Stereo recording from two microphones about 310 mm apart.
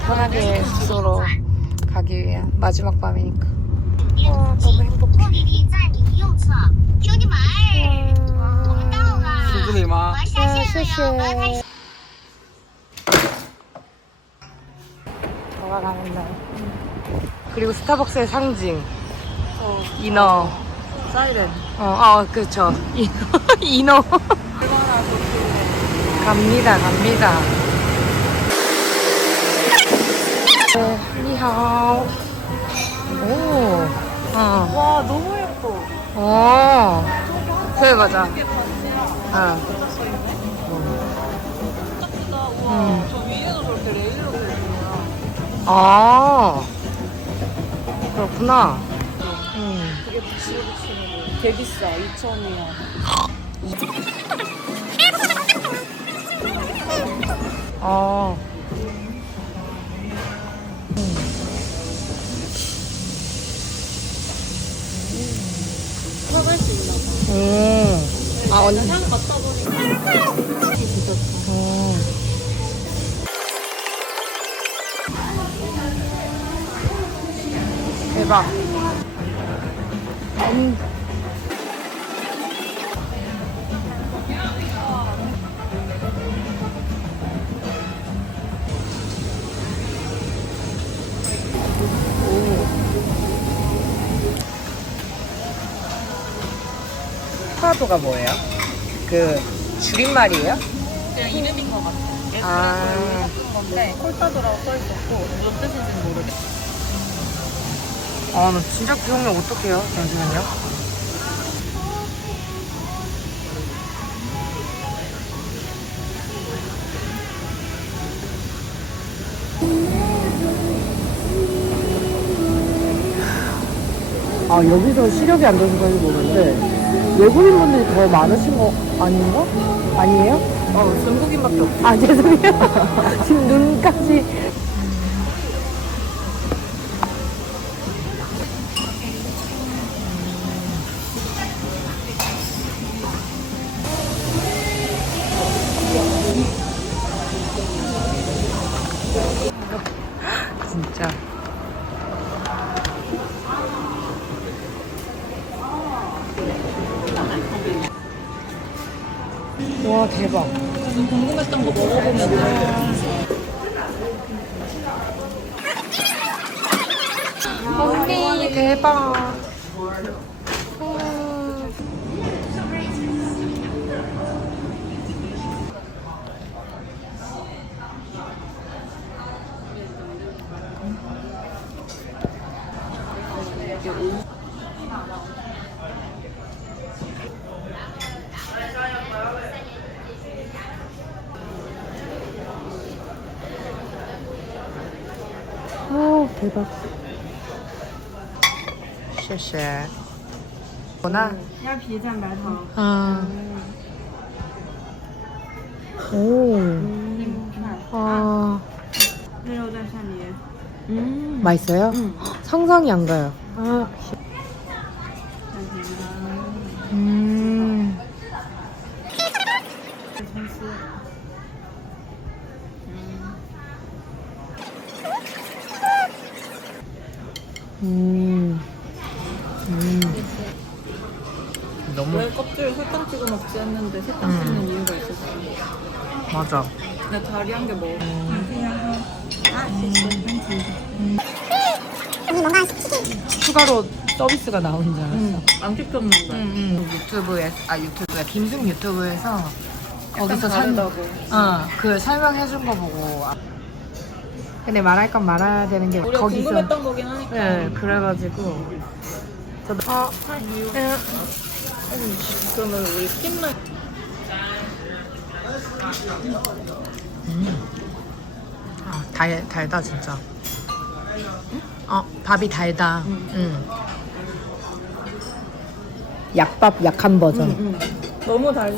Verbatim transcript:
편하게 숙소로 가기 위한 마지막 밤이니까. 와, 너무 행복해. 음... 아, 쉐쉐. 돌아가는 날. 그리고 스타벅스의 상징. 어, 이너. 사이렌. 어, 어, 그쵸. 이너. 이너. 갑니다, 갑니다. 니하오. 오. 어. 와, 너무 예뻐. 어. 그래, 맞아. 어. 우와, 음. 저 위에도 저렇게 레일로 되는구나. 아, 그렇구나. 음. 그게 붙이고 붙이는 거. 개 비싸. 이천이야. 아. 음. 들어갈 수 있나 봐. 음. 아, 언니 상 갖다 보니까 진짜 좋다. 음. 대박. 음. 파도가 뭐예요? 그 줄임말이에요? 그냥 이름인 것 같아요. 아, 쓴 건데 콜파도라고 써 있었고 무슨 뜻인지는 모르겠어요. 아, 나 진짜 기억력 어떡해요? 잠시만요. 아, 여기서 시력이 안 좋아서인지 모르는데 외국인분들이 더 많으신 거 아닌가? 아니에요? 어, 중국인밖에 없어. 아, 죄송해요. 지금 눈까지. 진짜. 와, 대박. 좀 궁금했던 거 먹어보면 언니 대박. 음. 오, 대박. 쉐쉐. 뭐나? 鸭皮蘸白糖. 아. 오. 아. 肉肉在下面. 음. 맛있어요? 음. 상상이 안 가요. 아. 음. 음. 음. 너무. 왜 껍질 설탕 찍어 먹지 않는데 설탕 음. 찍는 이유가 있었어. 맞아. 나 다리 한 개 먹어. 음. 그냥 아, 음. 음. 추가로 서비스가 나온 줄 알았어. 음. 안 시켰는데. 음, 음. 유튜브에 아 유튜브야 김승 유튜브에서 거기서 산다고. 어, 그 설명해준 거 보고. 근데 말할 건 말아야 되는 게 우리가 거기서 궁금했던 거긴 하니까. 네, 그래가지고 저도 아, 네. 그러면 우리 킴만 음. 아, 달, 달다 진짜. 응? 어, 밥이 달다. 응. 응. 약밥 약한 버전. 응, 응. 너무 달.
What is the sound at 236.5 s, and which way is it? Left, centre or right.
Speech, centre.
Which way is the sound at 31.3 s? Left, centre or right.
Centre.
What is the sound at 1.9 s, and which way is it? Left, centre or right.
Speech, centre.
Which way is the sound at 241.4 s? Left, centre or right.
Centre.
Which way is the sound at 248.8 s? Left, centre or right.
Centre.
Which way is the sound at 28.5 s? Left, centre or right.
Centre.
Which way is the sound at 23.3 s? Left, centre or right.
Centre.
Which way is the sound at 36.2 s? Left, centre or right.
Centre.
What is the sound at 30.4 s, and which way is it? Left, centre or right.
Dog, centre.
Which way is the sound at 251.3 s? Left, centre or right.
Centre.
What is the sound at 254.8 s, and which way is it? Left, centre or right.
Speech, centre.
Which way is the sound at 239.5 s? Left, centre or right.
Centre.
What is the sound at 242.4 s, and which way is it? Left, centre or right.
Speech, centre.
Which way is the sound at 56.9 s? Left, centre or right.
Centre.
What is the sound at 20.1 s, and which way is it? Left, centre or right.
Speech, centre.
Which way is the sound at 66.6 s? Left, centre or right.
Centre.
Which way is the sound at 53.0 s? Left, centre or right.
Centre.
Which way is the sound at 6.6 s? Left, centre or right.
Centre.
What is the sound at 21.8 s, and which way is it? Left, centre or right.
Speech, centre.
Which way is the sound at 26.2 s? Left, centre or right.
Centre.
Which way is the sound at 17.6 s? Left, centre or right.
Centre.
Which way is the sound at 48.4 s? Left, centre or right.
Centre.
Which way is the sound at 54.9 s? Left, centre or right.
Centre.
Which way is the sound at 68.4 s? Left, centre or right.
Centre.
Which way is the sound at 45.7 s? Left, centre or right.
Centre.